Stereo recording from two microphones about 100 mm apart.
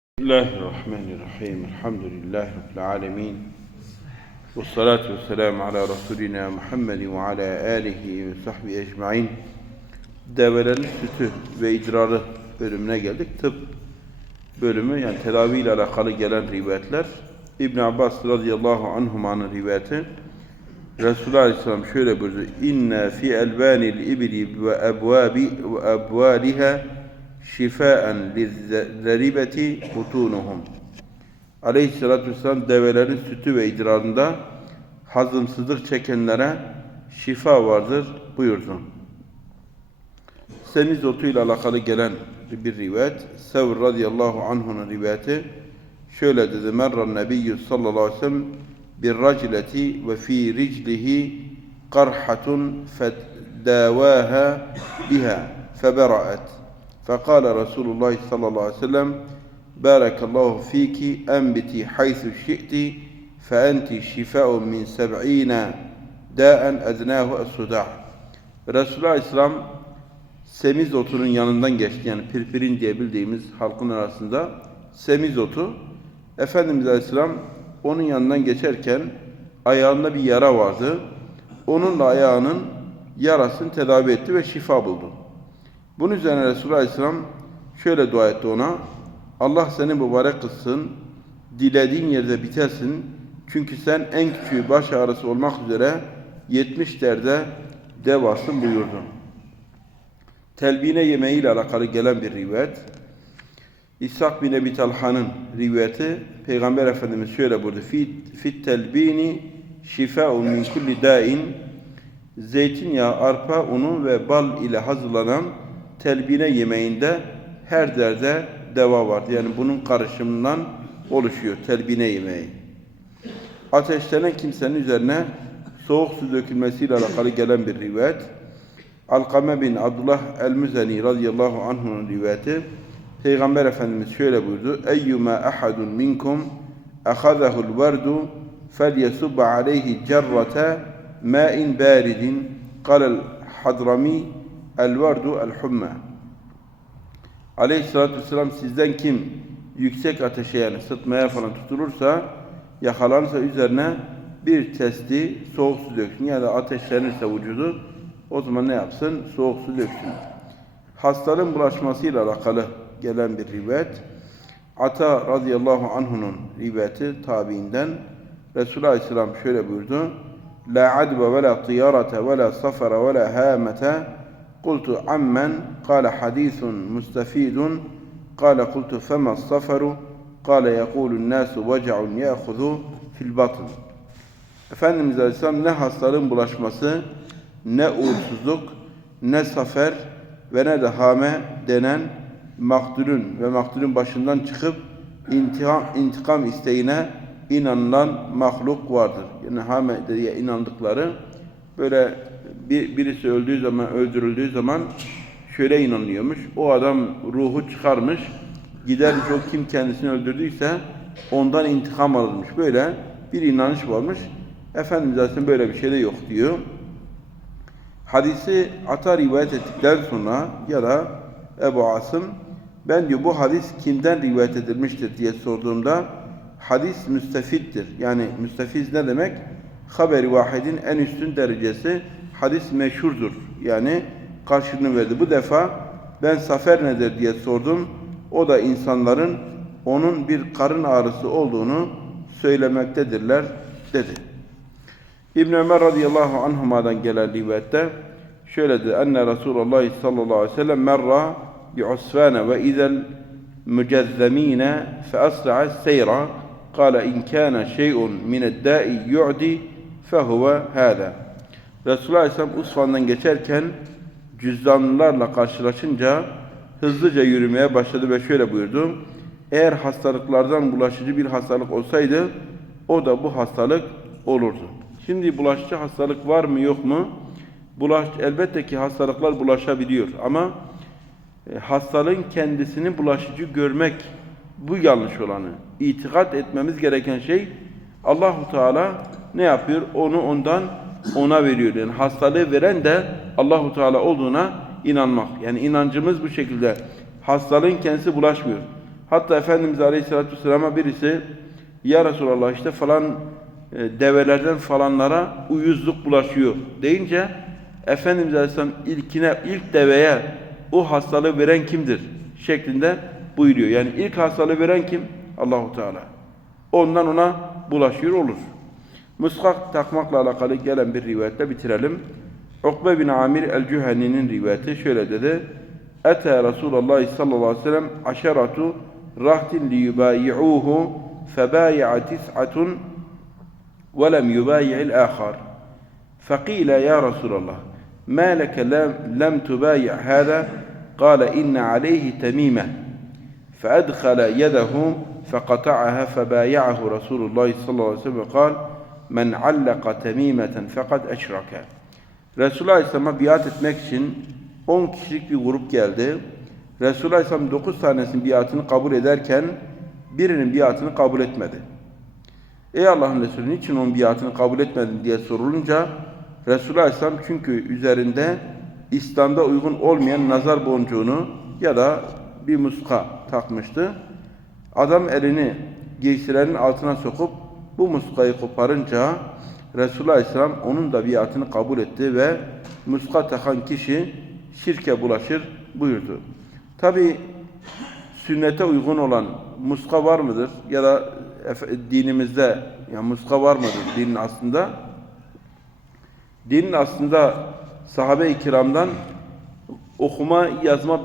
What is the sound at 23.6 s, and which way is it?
A man's voice, 25° right (ahead or behind).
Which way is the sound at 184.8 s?
25° right (ahead or behind).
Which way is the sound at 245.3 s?
25° right (ahead or behind).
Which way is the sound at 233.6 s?
35° right (ahead or behind).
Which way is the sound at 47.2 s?
30° right (ahead or behind).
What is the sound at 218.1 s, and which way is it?
A man's voice, 30° right (ahead or behind).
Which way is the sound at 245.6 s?
10° right (ahead or behind).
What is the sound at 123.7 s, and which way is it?
A man's voice, 30° right (ahead or behind).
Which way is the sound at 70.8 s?
30° right (ahead or behind).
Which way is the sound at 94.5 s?
30° right (ahead or behind).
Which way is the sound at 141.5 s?
30° right (ahead or behind).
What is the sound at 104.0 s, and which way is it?
A man's voice, 25° right (ahead or behind).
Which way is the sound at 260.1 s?
15° right (ahead or behind).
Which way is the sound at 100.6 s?
25° right (ahead or behind).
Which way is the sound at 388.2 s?
25° right (ahead or behind).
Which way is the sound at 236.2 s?
30° right (ahead or behind).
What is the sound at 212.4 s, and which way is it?
A man's voice, 25° right (ahead or behind).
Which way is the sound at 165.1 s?
30° right (ahead or behind).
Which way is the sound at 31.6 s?
25° right (ahead or behind).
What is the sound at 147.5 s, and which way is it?
A man's voice, 30° right (ahead or behind).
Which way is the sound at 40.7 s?
20° right (ahead or behind).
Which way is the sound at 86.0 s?
30° right (ahead or behind).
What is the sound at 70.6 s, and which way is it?
A man's voice, 35° right (ahead or behind).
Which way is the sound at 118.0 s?
25° right (ahead or behind).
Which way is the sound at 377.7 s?
25° right (ahead or behind).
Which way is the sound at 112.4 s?
25° right (ahead or behind).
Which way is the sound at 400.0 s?
15° right (ahead or behind).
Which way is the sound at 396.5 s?
25° right (ahead or behind).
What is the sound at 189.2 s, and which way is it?
A man's voice, 30° right (ahead or behind).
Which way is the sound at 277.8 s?
20° right (ahead or behind).